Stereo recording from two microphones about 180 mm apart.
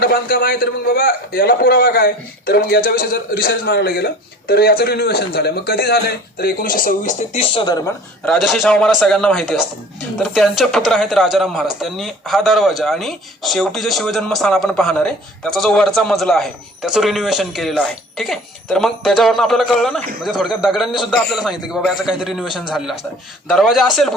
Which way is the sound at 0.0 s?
55° left (ahead or behind).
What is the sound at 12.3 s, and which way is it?
Speech, centre (ahead or behind).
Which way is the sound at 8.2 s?
Centre (ahead or behind).